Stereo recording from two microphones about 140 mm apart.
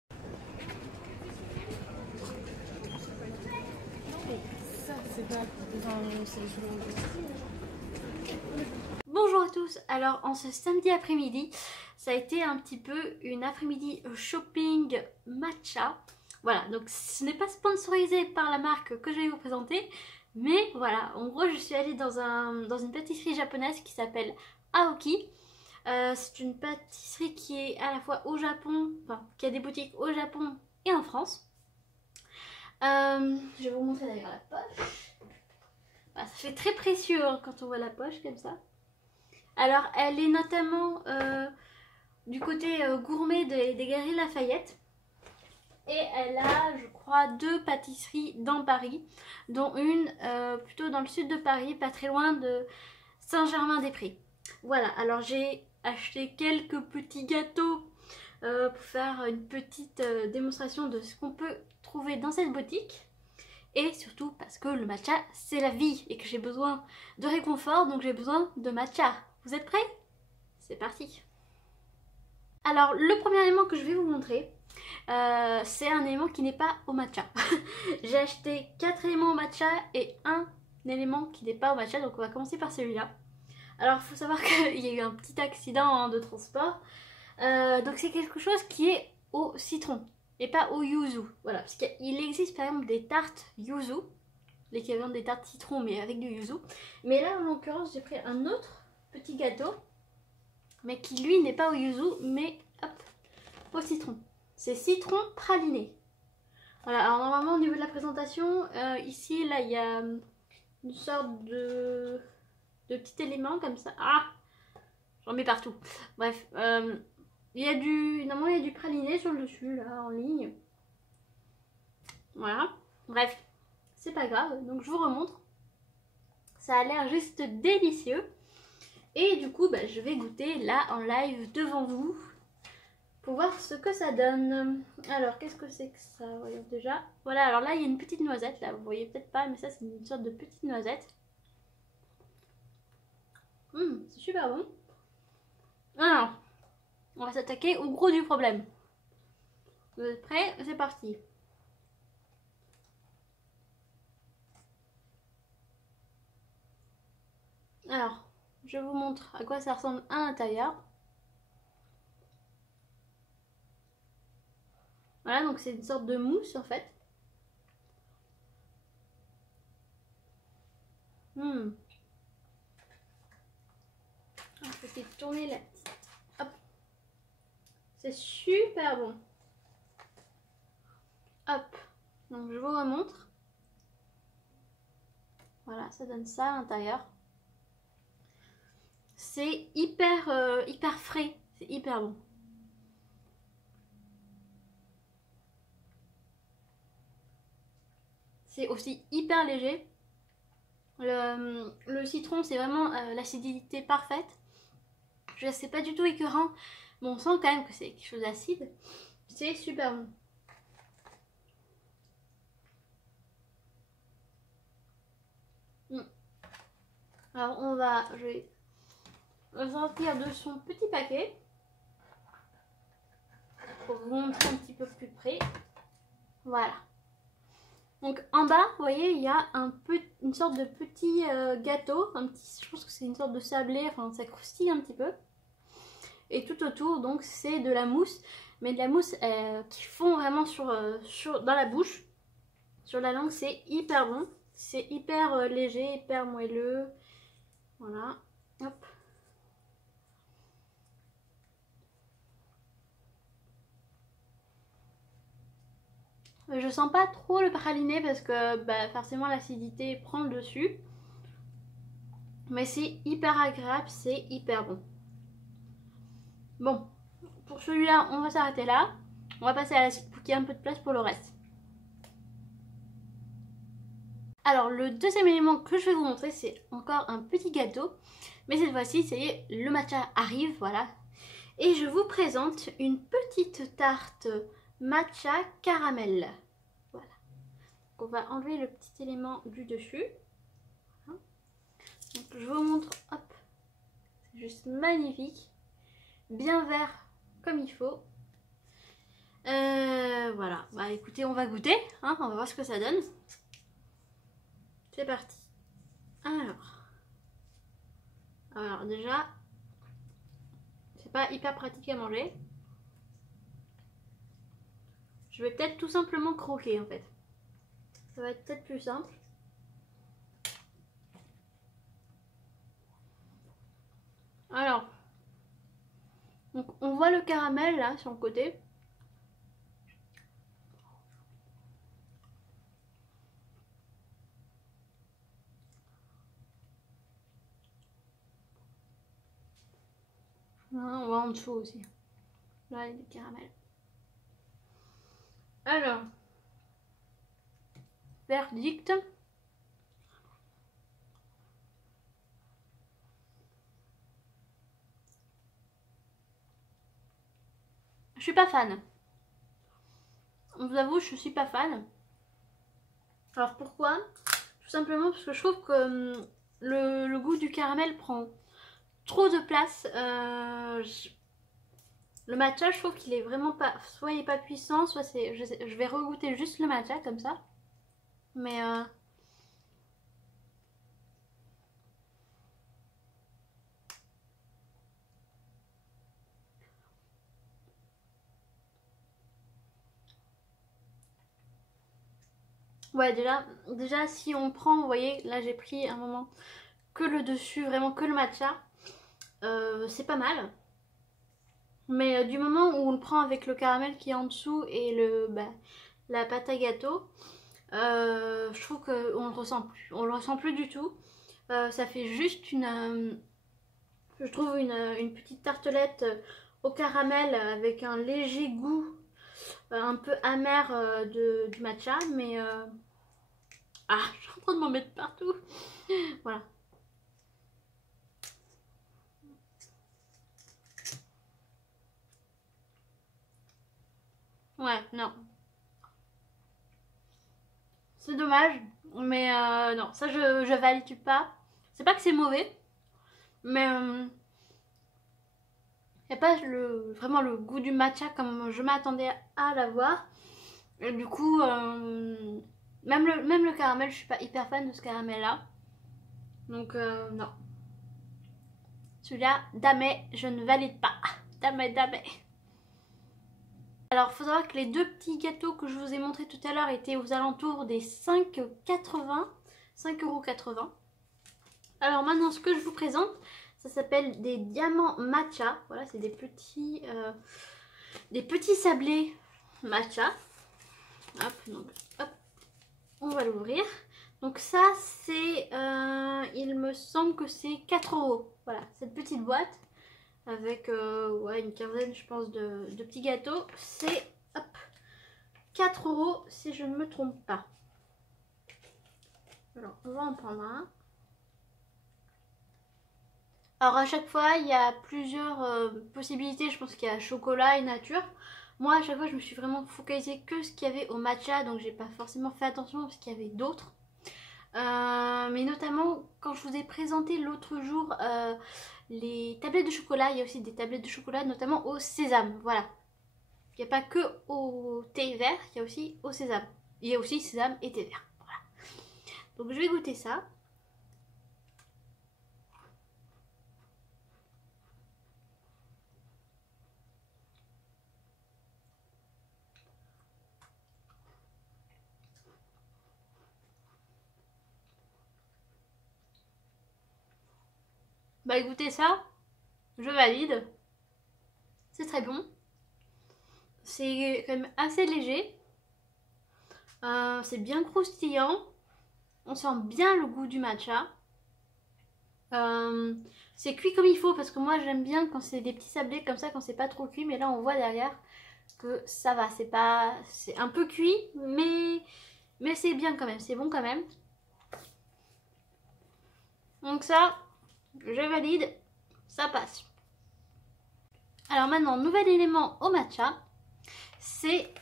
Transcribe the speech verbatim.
Ça, c'est pas dans c'est Bonjour à tous, alors en ce samedi après-midi, ça a été un petit peu une après-midi shopping matcha. Voilà, donc ce n'est pas sponsorisé par la marque que je vais vous présenter, mais voilà, en gros je suis allée dans, un, dans une pâtisserie japonaise qui s'appelle Aoki. Euh, c'est une pâtisserie qui est à la fois au Japon, enfin qui a des boutiques au Japon et en France. Euh, je vais vous montrer d'ailleurs la poche. Voilà, ça fait très précieux hein, quand on voit la poche comme ça. Alors elle est notamment euh, du côté euh, gourmet des, des Galeries Lafayette. Et elle a, je crois, deux pâtisseries dans Paris, dont une euh, plutôt dans le sud de Paris, pas très loin de Saint-Germain-des-Prés. Voilà, alors j'ai acheté quelques petits gâteaux euh, pour faire une petite euh, démonstration de ce qu'on peut trouver dans cette boutique. Et surtout parce que le matcha, c'est la vie et que j'ai besoin de réconfort, donc j'ai besoin de matcha. Vous êtes prêts? C'est parti! Alors, le premier élément que je vais vous montrer, Euh, c'est un élément qui n'est pas au matcha. J'ai acheté quatre éléments au matcha et un élément qui n'est pas au matcha, donc on va commencer par celui-là. Alors il faut savoir qu'il y a eu un petit accident hein, de transport, euh, donc c'est quelque chose qui est au citron et pas au yuzu. Voilà, parce qu'il existe par exemple des tartes yuzu, l'équivalent des tartes citron mais avec du yuzu. Mais là en l'occurrence j'ai pris un autre petit gâteau, mais qui lui n'est pas au yuzu mais hop, au citron. C'est citron praliné. Voilà, alors normalement au niveau de la présentation, euh, ici là il y a une sorte de, de petit élément comme ça. Ah, j'en mets partout. Bref, euh, il y a du, normalement il y a du praliné sur le dessus là en ligne. Voilà, bref, c'est pas grave. Donc je vous remontre. Ça a l'air juste délicieux. Et du coup, bah, je vais goûter là en live devant vous, pour voir ce que ça donne. Alors, qu'est-ce que c'est que ça? Voyons déjà. Voilà, alors là, il y a une petite noisette. Là, vous voyez peut-être pas, mais ça, c'est une sorte de petite noisette. Mmh, c'est super bon. Alors, on va s'attaquer au gros du problème. Vous êtes prêts? C'est parti. Alors, je vous montre à quoi ça ressemble à l'intérieur. Voilà, donc c'est une sorte de mousse en fait. Hmm. On va essayer de tourner la petite. Hop. C'est super bon. Hop. Donc je vous remontre. Voilà, ça donne ça à l'intérieur. C'est hyper, euh, hyper frais. C'est hyper bon. C'est aussi hyper léger. Le, le citron, c'est vraiment euh, l'acidité parfaite. Je sais pas du tout écœurant. Mais on sent quand même que c'est quelque chose d'acide. C'est super bon. Mm. Alors on va, je vais sortir de son petit paquet pour vous montrer un petit peu plus près. Voilà. Donc en bas, vous voyez, il y a un peu, une sorte de petit euh, gâteau, un petit, je pense que c'est une sorte de sablé, enfin ça croustille un petit peu. Et tout autour, donc c'est de la mousse, mais de la mousse euh, qui fond vraiment sur, euh, sur, dans la bouche. Sur la langue, c'est hyper bon, c'est hyper euh, léger, hyper moelleux. Voilà, hop. Je sens pas trop le praliné parce que bah, forcément l'acidité prend le dessus. Mais c'est hyper agréable, c'est hyper bon. Bon, pour celui-là, on va s'arrêter là. On va passer à la suite pour qu'il y ait un peu de place pour le reste. Alors, le deuxième élément que je vais vous montrer, c'est encore un petit gâteau. Mais cette fois-ci, ça y est, le matcha arrive, voilà. Et je vous présente une petite tarte matcha caramel. Voilà. Donc on va enlever le petit élément du dessus. Voilà. Donc je vous montre, hop, C'est juste magnifique. Bien vert comme il faut. Euh, voilà, bah écoutez, on va goûter, hein, on va voir ce que ça donne. C'est parti. Alors, alors déjà, c'est pas hyper pratique à manger. Je vais peut-être tout simplement croquer en fait. Ça va être peut-être plus simple. Alors, donc on voit le caramel là sur le côté. On va en dessous aussi. Là, il y a du caramel. Alors, verdict. Je suis pas fan. On vous avoue, je suis pas fan. Alors pourquoi? Tout simplement parce que je trouve que hum, le, le goût du caramel prend trop de place. Euh, je... Le matcha, je trouve qu'il est vraiment pas... Soit il est pas puissant, soit c'est... Je, je vais regoûter juste le matcha comme ça. Mais... Euh... Ouais, déjà, déjà si on prend, vous voyez, là j'ai pris un moment que le dessus, vraiment que le matcha. Euh, c'est pas mal. Mais euh, du moment où on le prend avec le caramel qui est en dessous et le bah, la pâte à gâteau, euh, je trouve qu'on le ressent plus. On le ressent plus du tout. Euh, ça fait juste une, euh, je trouve une, une petite tartelette au caramel avec un léger goût euh, un peu amer euh, de, du matcha. Mais euh... ah, je suis en train de m'en mettre partout. Voilà. Ouais, non. C'est dommage, mais euh, non, ça je, je valide pas. C'est pas que c'est mauvais, mais euh, y a pas le, vraiment le goût du matcha comme je m'attendais à l'avoir. Et du coup, euh, même, le, même le caramel, je suis pas hyper fan de ce caramel là. Donc euh, non. Celui-là, damé, je ne valide pas. Damé, damé. Alors, il faut savoir que les deux petits gâteaux que je vous ai montrés tout à l'heure étaient aux alentours des cinq euros quatre-vingts. cinq euros quatre-vingts. Alors maintenant, ce que je vous présente, ça s'appelle des diamants matcha. Voilà, c'est des petits, euh, des petits sablés matcha. Hop, donc, hop, on va l'ouvrir. Donc ça, c'est, euh, il me semble que c'est quatre euros. Voilà, cette petite boîte. Avec euh, ouais, une quinzaine, je pense, de, de petits gâteaux. C'est quatre euros si je ne me trompe pas. Alors, on va en prendre un. Alors, à chaque fois, il y a plusieurs euh, possibilités. Je pense qu'il y a chocolat et nature. Moi, à chaque fois, je me suis vraiment focalisée que ce qu'il y avait au matcha. Donc, j'ai pas forcément fait attention parce qu'il y avait d'autres. Euh, mais notamment, quand je vous ai présenté l'autre jour... Euh, les tablettes de chocolat, il y a aussi des tablettes de chocolat, notamment au sésame, voilà. Il n'y a pas que au thé vert, il y a aussi au sésame. Il y a aussi sésame et thé vert, voilà. Donc je vais goûter ça. Bah écoutez ça, je valide. C'est très bon. C'est quand même assez léger. Euh, c'est bien croustillant. On sent bien le goût du matcha. Euh, c'est cuit comme il faut parce que moi j'aime bien quand c'est des petits sablés comme ça, quand c'est pas trop cuit. Mais là on voit derrière que ça va. C'est pas, c'est un peu cuit, mais, mais c'est bien quand même. C'est bon quand même. Donc ça... je valide, ça passe. Alors maintenant, nouvel élément au matcha, c'est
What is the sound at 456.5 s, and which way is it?
A woman's voice, 5° right (ahead or behind).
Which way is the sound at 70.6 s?
Centre (ahead or behind).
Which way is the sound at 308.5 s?
10° right (ahead or behind).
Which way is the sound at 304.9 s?
10° right (ahead or behind).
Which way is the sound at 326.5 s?
5° right (ahead or behind).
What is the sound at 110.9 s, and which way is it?
A woman's voice, 10° right (ahead or behind).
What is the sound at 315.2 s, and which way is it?
Speech, 10° right (ahead or behind).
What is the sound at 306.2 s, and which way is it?
Speech, 10° right (ahead or behind).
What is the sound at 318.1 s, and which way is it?
Speech, 10° right (ahead or behind).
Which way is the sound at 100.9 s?
5° right (ahead or behind).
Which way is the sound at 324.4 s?
5° right (ahead or behind).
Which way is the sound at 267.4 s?
10° right (ahead or behind).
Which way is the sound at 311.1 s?
10° right (ahead or behind).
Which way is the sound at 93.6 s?
Centre (ahead or behind).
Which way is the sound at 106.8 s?
5° left (ahead or behind).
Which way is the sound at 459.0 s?
5° right (ahead or behind).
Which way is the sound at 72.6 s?
Centre (ahead or behind).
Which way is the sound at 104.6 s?
20° left (ahead or behind).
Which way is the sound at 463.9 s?
5° right (ahead or behind).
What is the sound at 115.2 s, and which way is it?
Speech, 5° right (ahead or behind).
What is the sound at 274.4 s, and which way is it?
Speech, centre (ahead or behind).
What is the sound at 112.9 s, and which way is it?
A woman's voice, 5° right (ahead or behind).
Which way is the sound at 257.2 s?
5° left (ahead or behind).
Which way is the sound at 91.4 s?
15° right (ahead or behind).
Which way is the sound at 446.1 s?
Centre (ahead or behind).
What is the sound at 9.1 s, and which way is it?
A woman's voice, centre (ahead or behind).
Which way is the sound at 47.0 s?
Centre (ahead or behind).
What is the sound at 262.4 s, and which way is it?
Speech, centre (ahead or behind).